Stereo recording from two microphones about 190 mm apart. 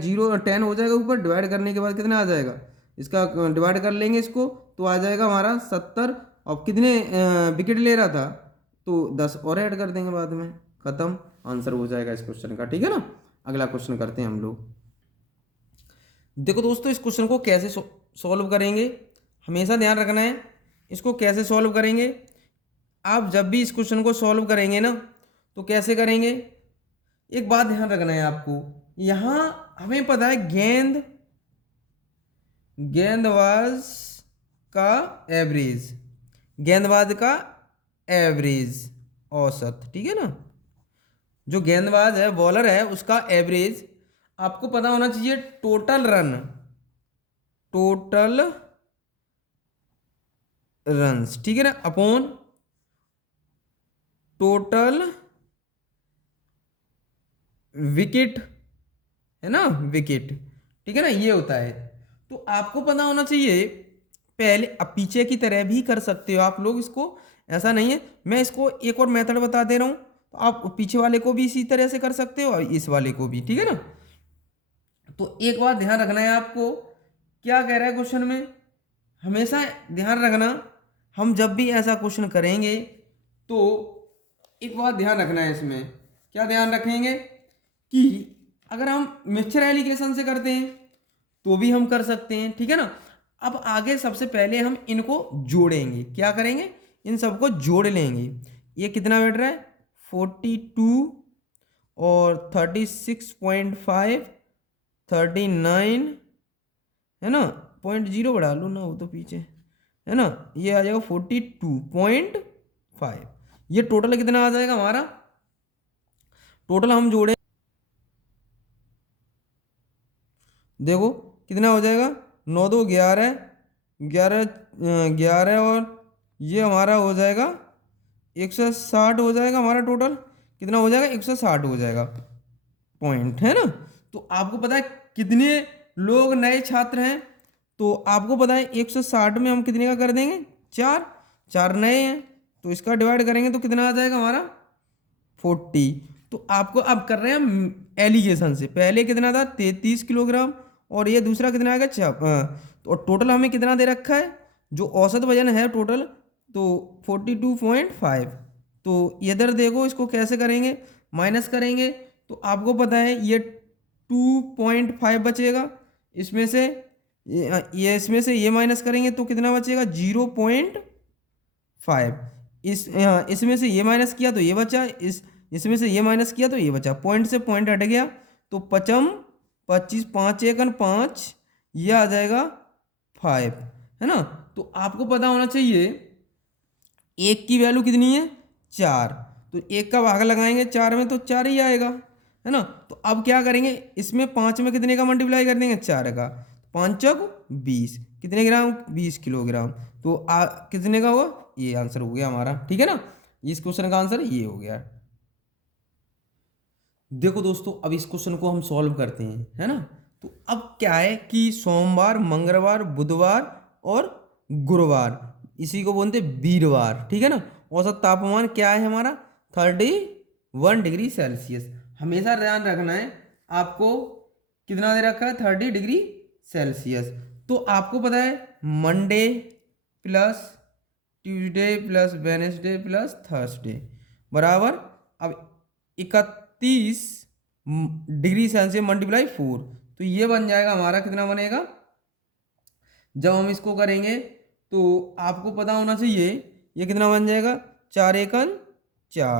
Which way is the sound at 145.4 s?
35° left (ahead or behind).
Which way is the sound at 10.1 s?
20° right (ahead or behind).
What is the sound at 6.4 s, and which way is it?
Speech, 20° right (ahead or behind).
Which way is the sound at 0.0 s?
20° right (ahead or behind).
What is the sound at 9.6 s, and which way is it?
Speech, 35° right (ahead or behind).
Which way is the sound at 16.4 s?
35° left (ahead or behind).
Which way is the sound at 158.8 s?
40° left (ahead or behind).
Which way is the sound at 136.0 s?
50° left (ahead or behind).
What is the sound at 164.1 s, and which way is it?
Speech, 50° left (ahead or behind).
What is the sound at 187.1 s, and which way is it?
Speech, 40° left (ahead or behind).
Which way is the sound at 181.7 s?
40° left (ahead or behind).